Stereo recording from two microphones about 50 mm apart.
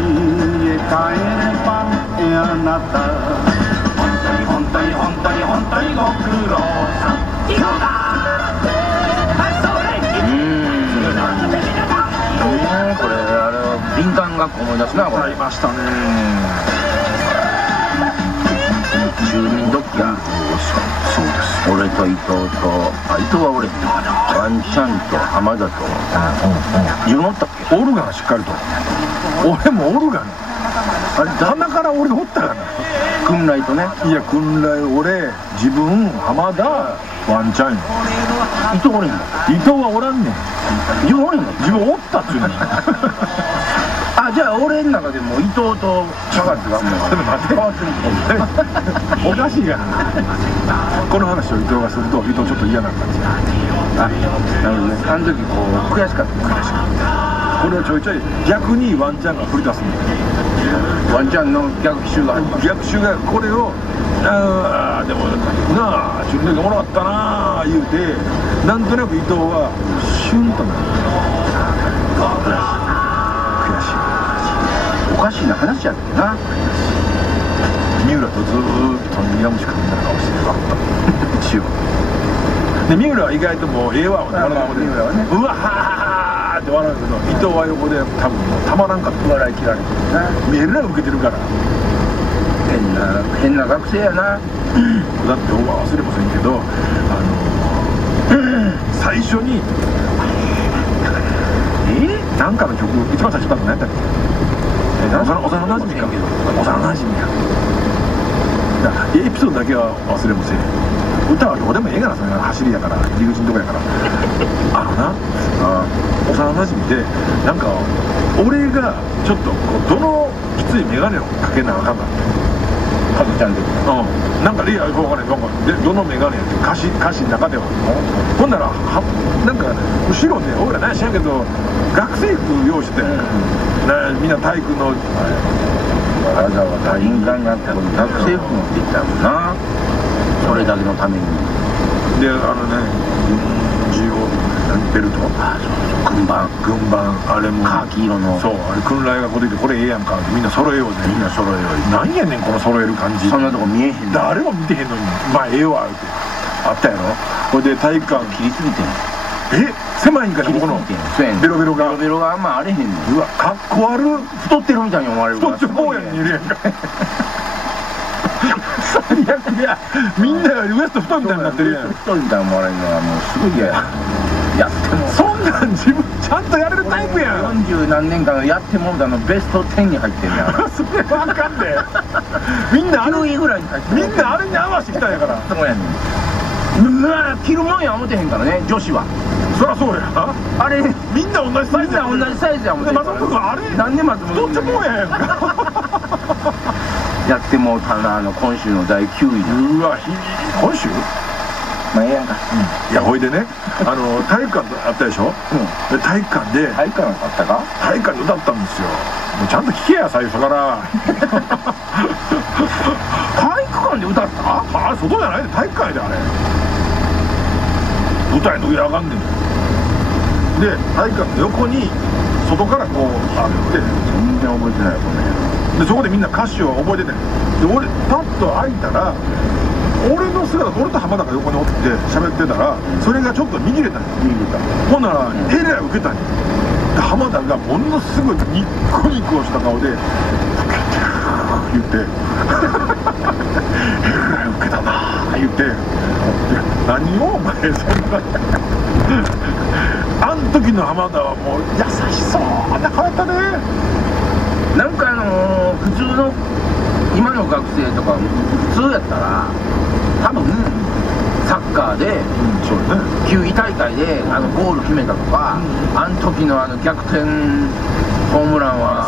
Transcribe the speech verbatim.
帰ればあなた本当に本当に本当に本当にご苦労さん。いこうか。これあれは林間学校思い出すな。これありましたね。住民ドッキや。そうです。俺と伊藤とあ伊藤は俺ワンちゃんと浜田と自分おったっけ。おるがなしっかりと。俺もおるがな。あれ棚から俺おったがな。訓来とね。いや訓来俺自分浜田ワンちゃんよ。伊藤おれんの。伊藤はおらんねん。自分おれんの。自分おったっちゅうねん。あ、じゃあ俺の中でも伊藤と坂津がもう変わってる。おかしいがな。この話を伊藤がすると伊藤ちょっと嫌なんだ。あ、なるほどね。あの時こう悔しかった。悔しかった。これをちょいちょい逆にワンちゃんが振り出すんだよ。ワンちゃんの逆襲が始まる。逆襲がこれをああでもなあ順平がもらったなあ言うてなんとなく伊藤はシュンとなる。悔しい悔しい。おかしいな話やってな。三浦とずーっとにらむしかみんな顔してるわ一応で三浦は意外ともうええわ笑うでうわはーって笑うけど伊藤は横で多分もうたまらんかった笑い切られてるな。えらい受けてるから変な変な学生やな。だっておば忘れませんけどあの最初にえなんかの曲一番最初だったの何やったっけ。幼なじみか幼なじみや。エピソードだけは忘れません。歌はどうでもええがなそれ走りやから入り口のとこやからあのなあ幼なじみでなんか俺がちょっとこうどのきつい眼鏡をかけなあかんかったカズちゃんでうんなんかいや分かんない分かんないでどの眼鏡やって歌詞歌詞の中ではほんならはなんか後ろで俺ら何やしやけど学生服用意してて、うん、みんな体育のわざわざ林間学校に学生服持っていったもんなそれだけのためにであのねじゅうごベルトあそう軍板軍板あれもカーキ色のそうあれ訓来がここでこれええやんかってみんな揃えようぜみんな揃えよう何やねんこの揃える感じそんなとこ見えへん誰も見てへんのにまあええわってあったやろこれで体育館切りすぎてんえ狭いんかねここのベロベロがベロベロがあんまあれへんねんうわかっこ悪太ってるみたいに思われるから太っちょ坊やに見えるやんか最悪やみんなよりウエスト太いみたいになってるやん太いみたいに思われるのはもうすごい嫌ややってもそんなん自分ちゃんとやれるタイプやんよんじゅう何年間やってもうたのベストじゅうに入ってんねやそれはあかんでみんなきゅういぐらいに入ってみんなあれに合わせてきたんやからそうやねんうわ着るもんや思てへんからね女子はそりゃそうやあれみんな同じサイズやみんな同じサイズや思てへんから松本君あれ何年松本君どっちもんややんかやってもうたなあの今週のだいきゅういうわ今週まあええやんか、うん、いやほいでねあの体育館あったでしょ、うん、で体育館で体育館あったか体育館で歌ったんですよもうちゃんと聞けや最初から体育館で歌ったあれ外じゃないで体育館であれ舞台の上上がんねんで体育館の横に外からこうあって全然覚えてないよこんなでそこでみんな歌詞を覚えててで俺パッと開いたら俺の姿俺と浜田が横におって喋ってたらそれがちょっと見切れたんよほんならえらい受けたんよで浜田がものすごいニッコニコした顔で「受けてる」言って「えらい受けたな」言って「何をお前そんな」あん時の浜田はもう優しそうな顔やったねなんかあのー、普通の今の学生とか普通やったら多分サッカーで、うん、そうね、球技大会であのゴール決めたとか、うん、あの時のあの逆転ホームランは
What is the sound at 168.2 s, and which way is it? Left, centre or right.
Vehicle, centre.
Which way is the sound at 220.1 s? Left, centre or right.
Centre.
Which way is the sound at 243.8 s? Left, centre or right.
Centre.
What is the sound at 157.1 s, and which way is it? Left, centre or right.
Speech, centre.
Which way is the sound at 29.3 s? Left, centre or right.
Centre.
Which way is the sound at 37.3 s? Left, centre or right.
Centre.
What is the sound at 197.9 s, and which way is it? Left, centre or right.
Speech, centre.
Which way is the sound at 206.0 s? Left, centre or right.
Centre.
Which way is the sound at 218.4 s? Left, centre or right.
Centre.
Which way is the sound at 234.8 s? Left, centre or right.
Centre.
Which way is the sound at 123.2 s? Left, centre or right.
Centre.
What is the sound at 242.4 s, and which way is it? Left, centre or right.
Chicken, centre.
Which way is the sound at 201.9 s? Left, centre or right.
Centre.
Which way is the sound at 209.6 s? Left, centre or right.
Centre.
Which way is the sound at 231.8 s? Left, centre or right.
Centre.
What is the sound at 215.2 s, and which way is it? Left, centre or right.
Speech, centre.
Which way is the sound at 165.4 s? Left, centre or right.
Right.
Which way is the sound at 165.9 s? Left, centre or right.
Centre.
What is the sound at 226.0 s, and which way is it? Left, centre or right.
Speech, centre.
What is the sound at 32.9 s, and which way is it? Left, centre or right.
Speech, centre.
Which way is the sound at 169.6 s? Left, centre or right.
Centre.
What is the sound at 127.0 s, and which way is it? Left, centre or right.
Speech, centre.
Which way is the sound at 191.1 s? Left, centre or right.
Centre.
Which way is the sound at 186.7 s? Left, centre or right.
Centre.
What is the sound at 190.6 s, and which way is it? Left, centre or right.
Speech, centre.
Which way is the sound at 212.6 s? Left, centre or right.
Centre.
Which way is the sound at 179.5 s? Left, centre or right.
Centre.